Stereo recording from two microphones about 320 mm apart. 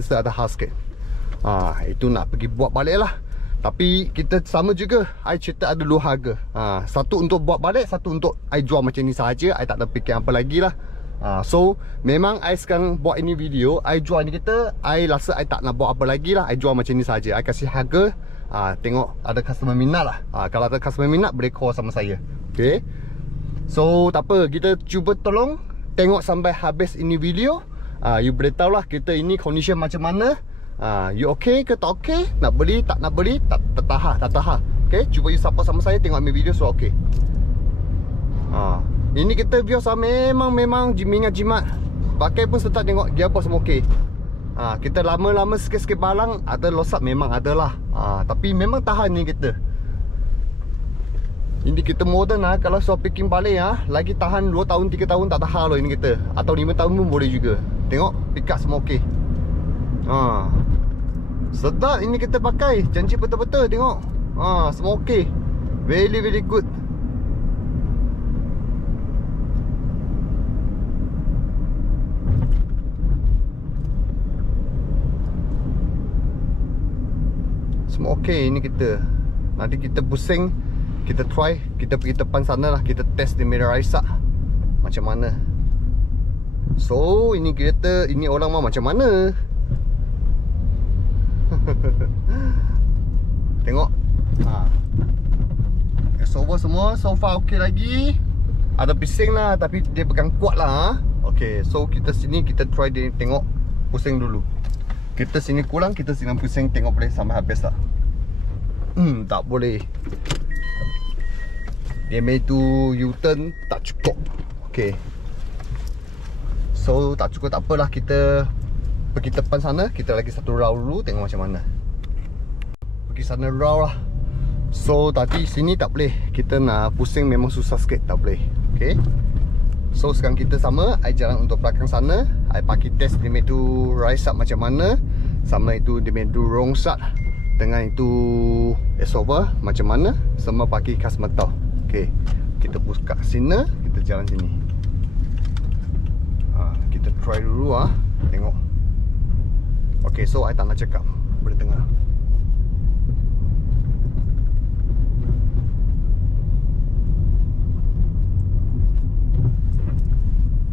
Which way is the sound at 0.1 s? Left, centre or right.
Centre.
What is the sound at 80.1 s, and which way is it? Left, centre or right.
Speech, centre.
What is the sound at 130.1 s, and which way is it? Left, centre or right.
Speech, centre.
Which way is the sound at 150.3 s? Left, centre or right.
Centre.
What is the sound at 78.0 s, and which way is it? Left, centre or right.
Speech, centre.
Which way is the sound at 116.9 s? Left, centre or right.
Centre.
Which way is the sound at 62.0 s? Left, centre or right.
Centre.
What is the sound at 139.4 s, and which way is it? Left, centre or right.
Speech, centre.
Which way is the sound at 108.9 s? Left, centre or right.
Centre.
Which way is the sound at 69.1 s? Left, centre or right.
Centre.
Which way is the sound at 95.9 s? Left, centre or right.
Centre.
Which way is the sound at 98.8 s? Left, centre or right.
Centre.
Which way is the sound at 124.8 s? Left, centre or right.
Centre.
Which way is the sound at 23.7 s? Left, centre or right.
Centre.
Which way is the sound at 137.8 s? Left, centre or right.
Centre.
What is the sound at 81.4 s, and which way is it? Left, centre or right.
Speech, right.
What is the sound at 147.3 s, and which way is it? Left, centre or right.
Speech, centre.